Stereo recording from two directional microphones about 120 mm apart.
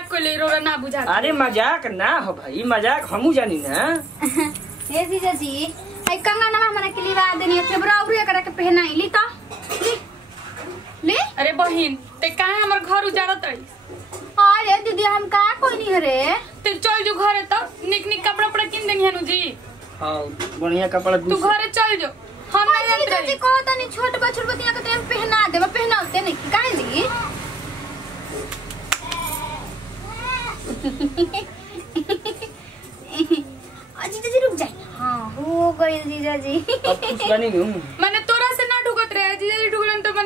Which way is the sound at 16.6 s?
15° right (ahead or behind).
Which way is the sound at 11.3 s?
15° right (ahead or behind).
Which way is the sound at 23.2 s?
10° left (ahead or behind).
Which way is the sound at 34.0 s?
10° left (ahead or behind).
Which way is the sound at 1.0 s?
Centre (ahead or behind).